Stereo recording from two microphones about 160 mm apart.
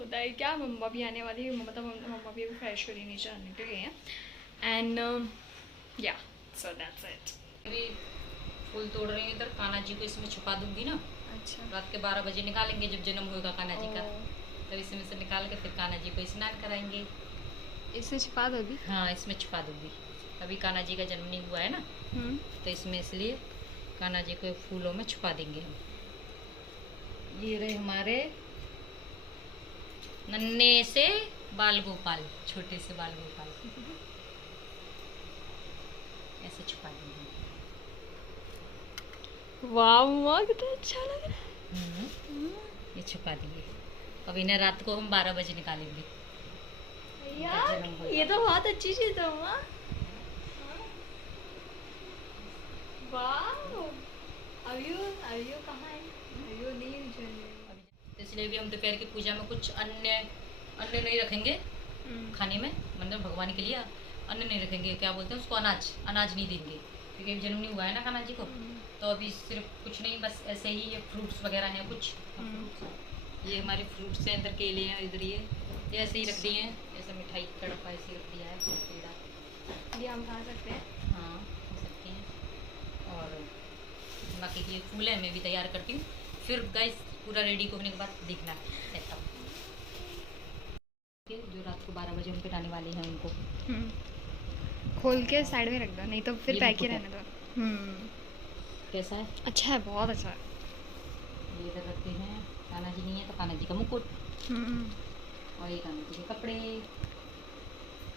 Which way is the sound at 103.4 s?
20° left (ahead or behind).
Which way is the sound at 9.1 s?
30° right (ahead or behind).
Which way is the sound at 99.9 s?
20° right (ahead or behind).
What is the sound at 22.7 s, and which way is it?
Speech, 65° right (ahead or behind).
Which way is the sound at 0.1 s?
Centre (ahead or behind).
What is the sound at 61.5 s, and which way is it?
A woman's voice, 35° right (ahead or behind).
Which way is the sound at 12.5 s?
35° right (ahead or behind).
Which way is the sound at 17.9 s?
20° left (ahead or behind).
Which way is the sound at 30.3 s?
50° right (ahead or behind).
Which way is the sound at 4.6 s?
Centre (ahead or behind).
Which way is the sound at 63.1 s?
30° right (ahead or behind).